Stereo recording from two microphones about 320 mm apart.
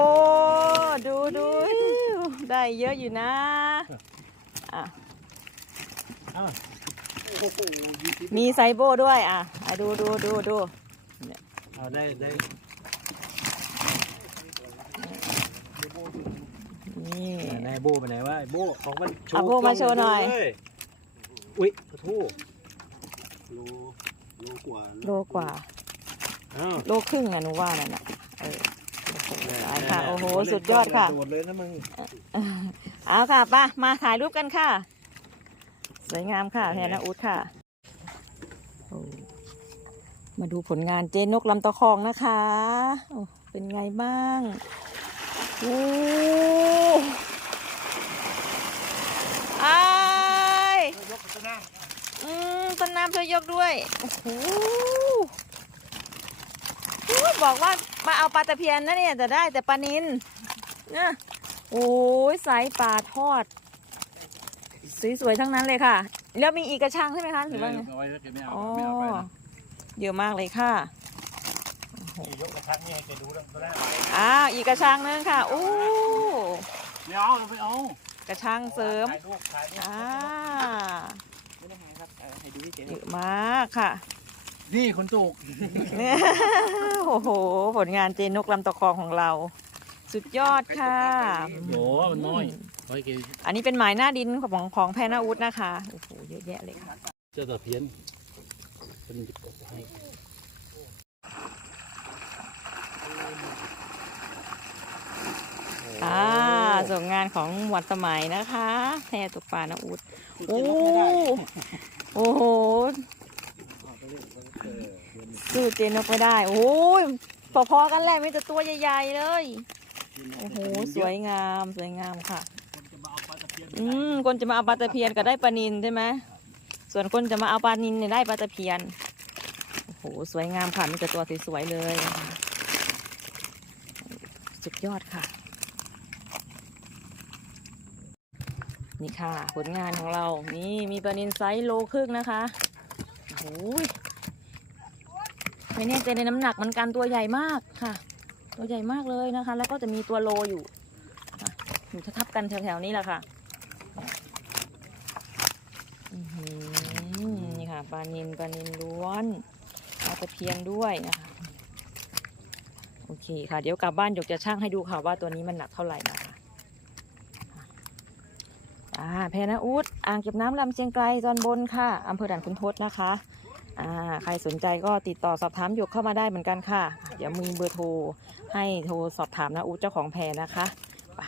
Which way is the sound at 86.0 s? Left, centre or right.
Left.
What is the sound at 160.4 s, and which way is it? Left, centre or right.
Speech, centre.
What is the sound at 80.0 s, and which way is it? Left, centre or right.
Speech, centre.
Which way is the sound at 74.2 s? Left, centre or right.
Centre.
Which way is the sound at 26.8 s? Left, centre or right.
Centre.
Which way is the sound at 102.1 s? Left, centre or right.
Centre.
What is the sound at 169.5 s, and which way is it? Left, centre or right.
Speech, centre.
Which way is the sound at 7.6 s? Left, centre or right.
Centre.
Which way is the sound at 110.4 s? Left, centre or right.
Centre.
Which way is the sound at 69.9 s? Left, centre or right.
Centre.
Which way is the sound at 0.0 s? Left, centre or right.
Centre.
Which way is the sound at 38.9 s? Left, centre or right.
Centre.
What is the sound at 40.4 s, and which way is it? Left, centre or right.
Speech, centre.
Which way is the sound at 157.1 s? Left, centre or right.
Centre.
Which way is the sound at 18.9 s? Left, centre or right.
Centre.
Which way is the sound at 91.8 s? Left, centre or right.
Right.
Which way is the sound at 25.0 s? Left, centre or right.
Centre.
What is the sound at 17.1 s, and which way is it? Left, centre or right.
Bird, centre.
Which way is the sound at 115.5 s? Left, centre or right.
Centre.